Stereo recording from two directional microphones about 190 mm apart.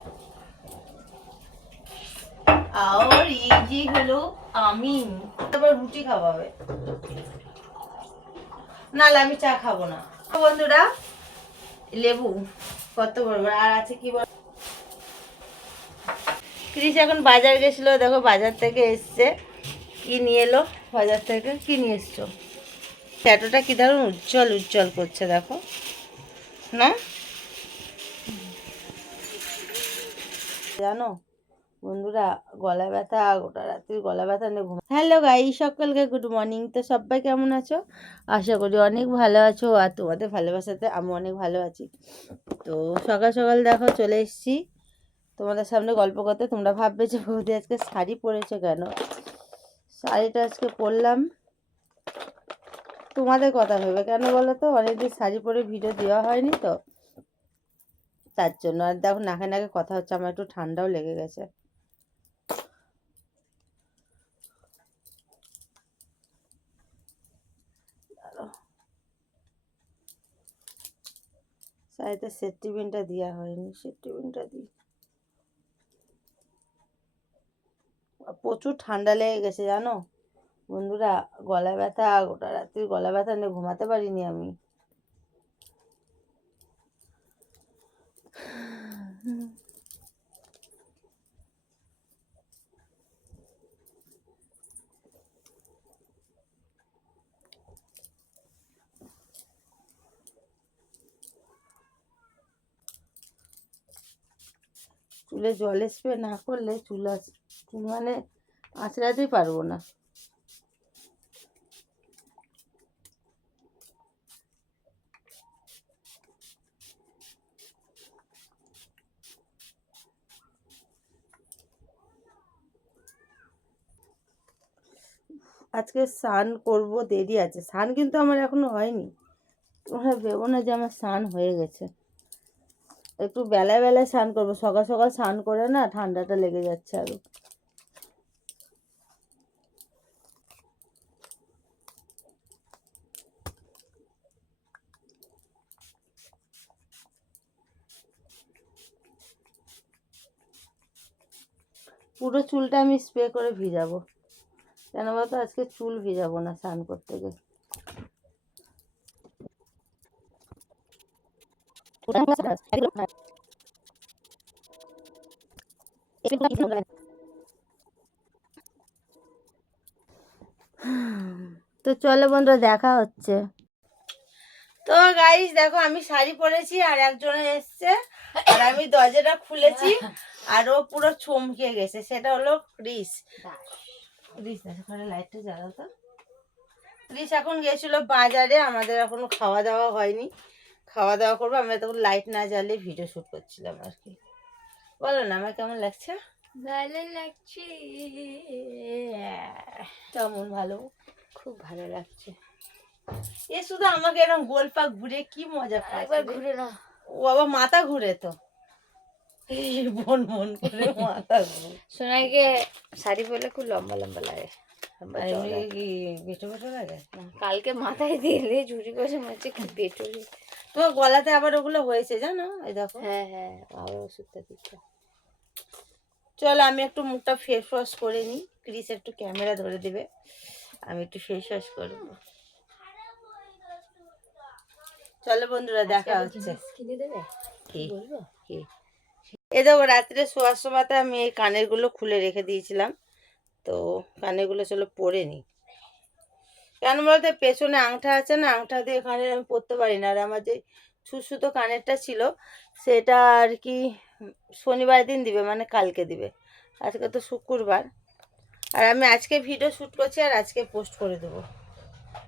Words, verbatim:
আর এই যে হলো আমি তারপর রুটি খাওয়াবে নাহলে আমি চা খাবো না। বন্ধুরা লেবু কত বড় আর আছে কি বল। ক্রিস এখন বাজার গেছিল, দেখো বাজার থেকে এসছে। কি নিয়ে এলো বাজার থেকে? কি নিয়ে এসছো? ট্যাটুটা কি দারুণ উজ্জ্বল উজ্জ্বল করছে দেখো না জানো বন্ধুরা, গলা ব্যথা, গোটা রাত্রির গলা ব্যথা নিয়ে ঘুম। হ্যালো গাই, সকলকে গুড মর্নিং। তো সবাই কেমন আছো? আশা করি অনেক ভালো আছো, আর তোমাদের ভালোবাসাতে আমি অনেক ভালো আছি। তো সকাল সকাল দেখো চলে এসেছি তোমাদের সামনে গল্প করতে। তোমরা ভাববে যে বৌদি আজকে শাড়ি পরেছো কেন? শাড়িটা আজকে পরলাম তোমাদের কথা ভেবে। কেন বলো তো, অনেকদিন শাড়ি পরে ভিডিও দেওয়া হয়নি তো তার জন্য। আর দেখো নাকে নাকে কথা হচ্ছে, আমার একটু ঠান্ডাও লেগে গেছে। শাড়িতে সেফটি পিনটা দেওয়া হয়নি, সেফটি পিনটা দিই। প্রচুর ঠান্ডা লেগে গেছে জানো বন্ধুরা, গলা ব্যথা, গোটা রাত্রির গলা ব্যথা নিয়ে ঘুমাতে পারিনি আমি। চুলে জল স্প্রে না করলে চুল চুল মানে আঁচড়াতেই পারবো না। আজকে স্নান করবো, দেরি আছে। স্নান কিন্তু আমার এখনো হয়নি, তোমরা ভেবো না যে আমার স্নান হয়ে গেছে। একটু বেলায় বেলায় স্নান করবো, সকাল সকাল স্নান করে না ঠান্ডাটা লেগে যাচ্ছে আরো। পুরো চুলটা আমি স্প্রে করে ভিজাবো, কেন বলতো আজকে চুল ভিজাবো না স্নান করতে গিয়ে। তো চলো বন্ধুরা দেখা হচ্ছে। তো গাইস দেখো আমি শাড়ি পরেছি আর একজনে এসছে, আর আমি দরজাটা খুলেছি আর ও পুরো চমকে গেছে। সেটা হলো ক্রিস। ক্রিস ওখানে লাইটটা জ্বালাও তো। ক্রিস এখন গেছিল বাজারে, আমাদের এখনো খাওয়া দাওয়া হয়নি, খাওয়া দাওয়া করবো। আমরা তখন লাইট না জ্বালিয়ে ভিডিও শুট করছিলাম আর কি। বলো না আমার কেমন লাগছে? ভালো লাগছে, কেমন? ভালো, খুব ভালো লাগছে। এ শুধু আমাকে এরকম গোল পাক ঘুরে কি মজা পায়। একবার ঘুরে না, ও বাবা মাথা ঘুরে তো মন মন করে মাথা ঘুরে। সোনাইকে শাড়ি পরলে খুব লম্বা লম্বা লাগে, বেটো বেটো লাগে। কালকে মাথায় দিলে ঝুড়ি বসে মনে কি বেটো। তোমার গলাতে আবার ওগুলো হয়েছে জানো, এই দেখো। হ্যাঁ হ্যাঁ আবার ওষুধটা দিচ্ছে। চলো আমি একটু মুখটা ফেস ওয়াশ করে নিই। ক্রিস একটু ক্যামেরা ধরে দেবে, আমি একটু ফেস ওয়াশ করবো। চলো বন্ধুরা দেখা হচ্ছে। কিনে দেবে কি বলবো কি? এই দেখো রাত্রে শোয়ার সময়তে আমি এই কানের গুলো খুলে রেখে দিয়েছিলাম, তো কানের গুলো চলো পরে নিই। কেন বলতে পেছনে আংটা আছে না, আংটা দিয়ে কানের আমি পরতে পারি না। আর আমার যে ছুঁচুতো কানেরটা ছিল সেটা আর কি শনিবার দিন দিবে, মানে কালকে দিবে। আজকে তো শুক্রবার, আর আমি আজকে ভিডিও শ্যুট করছি আর আজকে পোস্ট করে দেবো।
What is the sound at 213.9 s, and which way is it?
A child's voice, 25° right (ahead or behind).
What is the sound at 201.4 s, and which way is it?
A woman's voice, 5° right (ahead or behind).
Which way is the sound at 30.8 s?
Centre (ahead or behind).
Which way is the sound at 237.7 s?
10° left (ahead or behind).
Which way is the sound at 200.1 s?
20° left (ahead or behind).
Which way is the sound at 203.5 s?
15° left (ahead or behind).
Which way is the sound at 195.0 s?
10° left (ahead or behind).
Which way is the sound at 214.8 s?
15° right (ahead or behind).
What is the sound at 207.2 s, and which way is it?
Speech, 10° left (ahead or behind).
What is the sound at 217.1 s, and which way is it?
A woman's voice, 10° right (ahead or behind).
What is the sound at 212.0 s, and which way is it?
A child's voice, 25° right (ahead or behind).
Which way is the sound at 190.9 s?
Centre (ahead or behind).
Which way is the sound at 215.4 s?
10° left (ahead or behind).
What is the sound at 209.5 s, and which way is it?
Speech, 10° left (ahead or behind).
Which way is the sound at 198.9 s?
Centre (ahead or behind).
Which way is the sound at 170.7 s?
10° left (ahead or behind).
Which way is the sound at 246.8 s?
Centre (ahead or behind).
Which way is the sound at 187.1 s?
5° left (ahead or behind).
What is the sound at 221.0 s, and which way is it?
A woman's voice, 10° left (ahead or behind).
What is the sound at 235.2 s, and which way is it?
A woman's voice, 10° left (ahead or behind).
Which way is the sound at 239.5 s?
5° left (ahead or behind).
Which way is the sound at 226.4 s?
10° left (ahead or behind).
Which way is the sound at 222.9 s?
10° right (ahead or behind).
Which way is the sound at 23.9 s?
20° left (ahead or behind).